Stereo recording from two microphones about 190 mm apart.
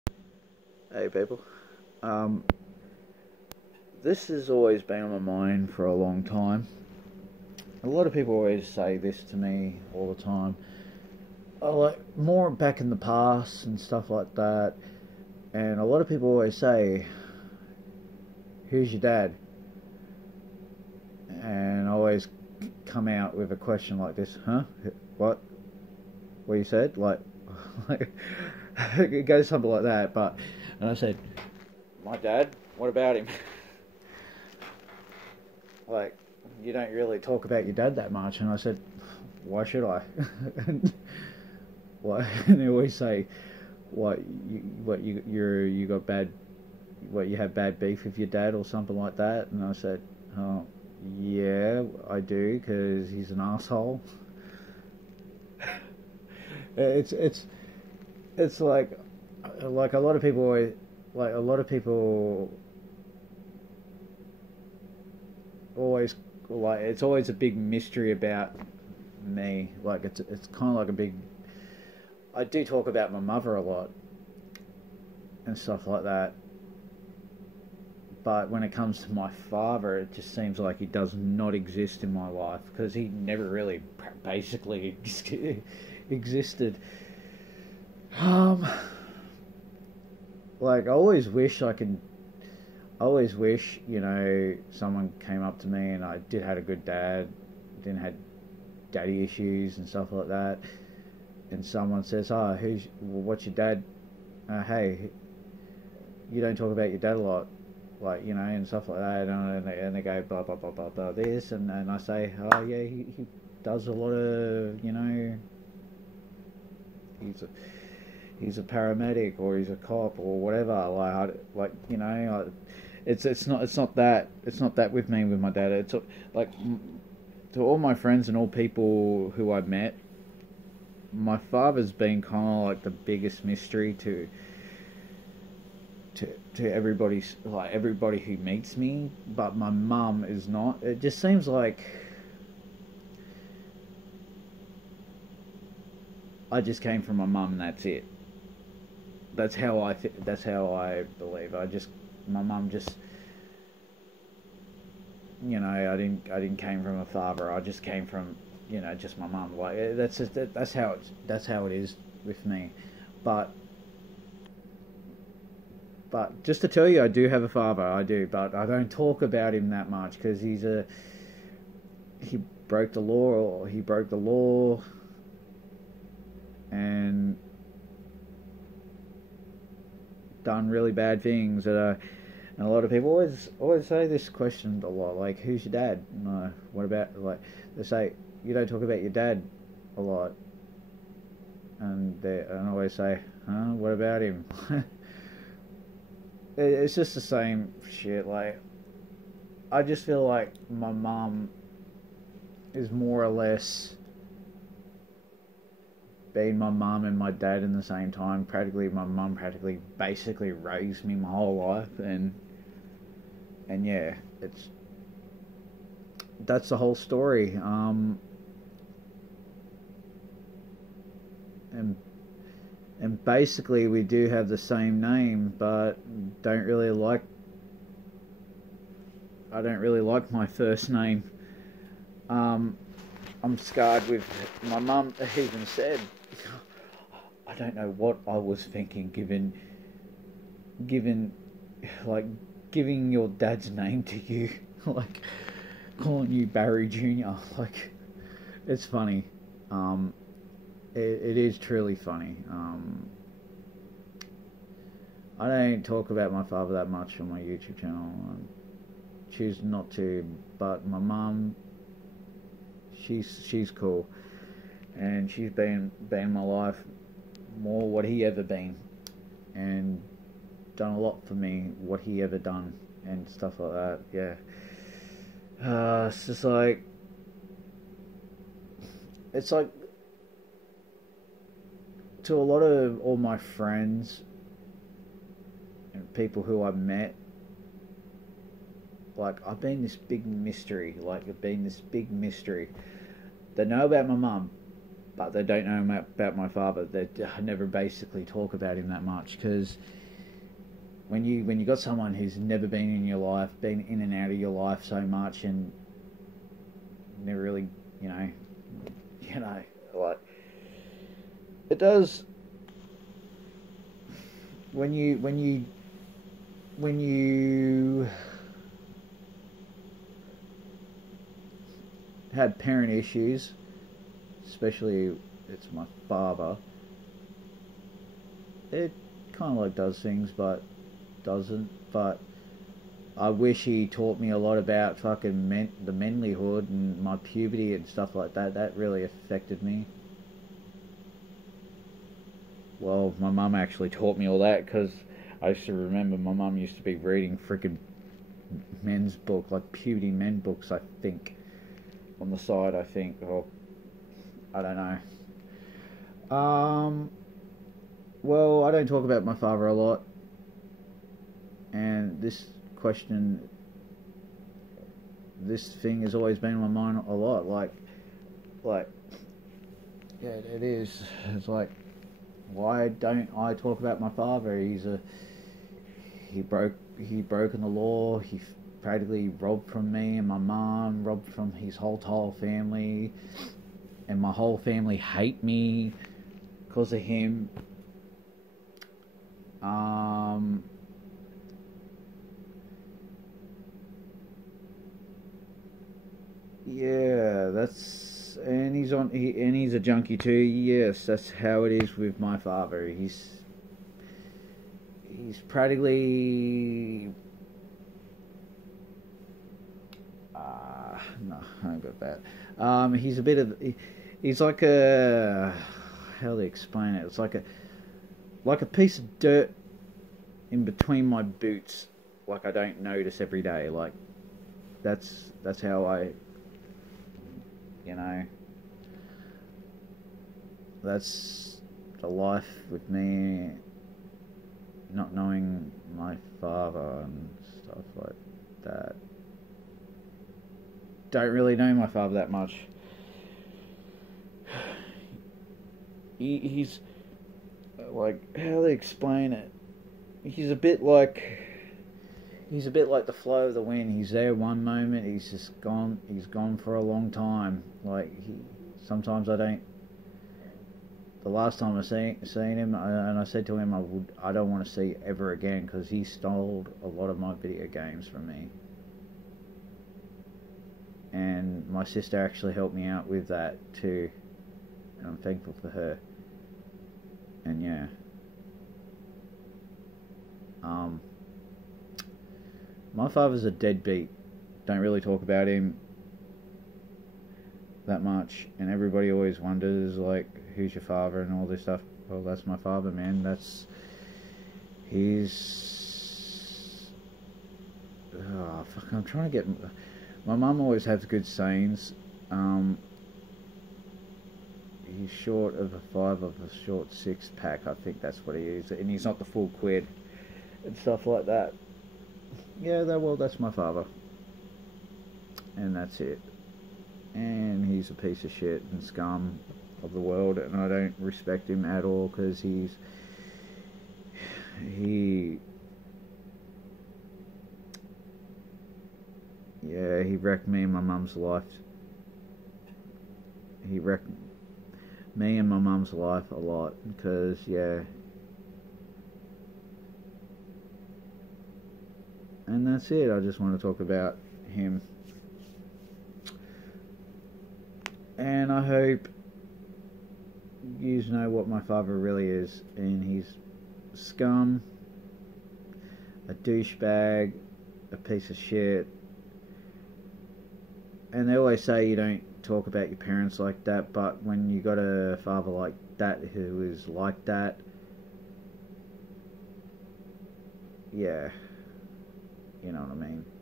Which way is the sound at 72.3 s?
20° right (ahead or behind).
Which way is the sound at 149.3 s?
15° right (ahead or behind).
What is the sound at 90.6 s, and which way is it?
Speech, 15° right (ahead or behind).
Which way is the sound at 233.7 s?
15° right (ahead or behind).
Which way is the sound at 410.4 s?
15° right (ahead or behind).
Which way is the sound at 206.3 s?
20° right (ahead or behind).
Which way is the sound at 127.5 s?
15° right (ahead or behind).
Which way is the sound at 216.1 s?
20° right (ahead or behind).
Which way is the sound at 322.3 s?
20° right (ahead or behind).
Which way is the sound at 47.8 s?
15° right (ahead or behind).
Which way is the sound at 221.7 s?
20° right (ahead or behind).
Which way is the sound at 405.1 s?
20° right (ahead or behind).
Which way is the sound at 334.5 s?
20° right (ahead or behind).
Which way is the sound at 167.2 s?
15° right (ahead or behind).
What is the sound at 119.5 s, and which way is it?
Speech, 15° right (ahead or behind).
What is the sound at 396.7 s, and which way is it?
Speech, 20° right (ahead or behind).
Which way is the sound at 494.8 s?
20° right (ahead or behind).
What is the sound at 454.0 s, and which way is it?
Speech, 25° right (ahead or behind).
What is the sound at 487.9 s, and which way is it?
Speech, 20° right (ahead or behind).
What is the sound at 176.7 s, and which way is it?
Speech, 15° right (ahead or behind).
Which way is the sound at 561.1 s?
20° right (ahead or behind).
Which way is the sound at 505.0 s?
20° right (ahead or behind).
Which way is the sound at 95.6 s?
15° right (ahead or behind).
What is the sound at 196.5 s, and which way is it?
Speech, 15° right (ahead or behind).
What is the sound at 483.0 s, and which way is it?
Speech, 20° right (ahead or behind).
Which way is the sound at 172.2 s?
15° right (ahead or behind).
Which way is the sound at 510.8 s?
10° right (ahead or behind).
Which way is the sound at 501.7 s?
20° right (ahead or behind).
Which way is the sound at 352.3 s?
10° right (ahead or behind).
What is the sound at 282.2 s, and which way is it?
Speech, 20° right (ahead or behind).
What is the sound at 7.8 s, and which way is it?
Speech, 15° right (ahead or behind).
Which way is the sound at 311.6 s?
10° right (ahead or behind).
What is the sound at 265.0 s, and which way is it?
Speech, 15° right (ahead or behind).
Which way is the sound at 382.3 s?
20° right (ahead or behind).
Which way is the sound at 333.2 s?
20° right (ahead or behind).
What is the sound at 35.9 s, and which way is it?
Speech, 15° right (ahead or behind).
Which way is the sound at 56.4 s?
15° right (ahead or behind).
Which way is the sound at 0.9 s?
15° right (ahead or behind).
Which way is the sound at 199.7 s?
15° right (ahead or behind).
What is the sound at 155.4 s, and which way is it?
Speech, 15° right (ahead or behind).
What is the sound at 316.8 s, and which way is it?
Speech, 20° right (ahead or behind).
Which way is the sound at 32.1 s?
10° right (ahead or behind).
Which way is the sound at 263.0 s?
20° right (ahead or behind).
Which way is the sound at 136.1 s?
20° right (ahead or behind).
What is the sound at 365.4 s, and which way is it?
Speech, 20° right (ahead or behind).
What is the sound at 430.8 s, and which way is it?
Speech, 20° right (ahead or behind).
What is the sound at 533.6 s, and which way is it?
Speech, 15° right (ahead or behind).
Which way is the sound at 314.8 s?
15° right (ahead or behind).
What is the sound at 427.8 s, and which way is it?
Speech, 15° right (ahead or behind).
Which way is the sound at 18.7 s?
20° right (ahead or behind).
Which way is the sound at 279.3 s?
20° right (ahead or behind).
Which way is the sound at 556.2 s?
20° right (ahead or behind).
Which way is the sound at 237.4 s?
15° right (ahead or behind).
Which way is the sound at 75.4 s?
20° right (ahead or behind).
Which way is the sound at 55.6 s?
15° right (ahead or behind).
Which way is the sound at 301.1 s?
20° right (ahead or behind).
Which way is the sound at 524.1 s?
15° right (ahead or behind).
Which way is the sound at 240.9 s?
15° right (ahead or behind).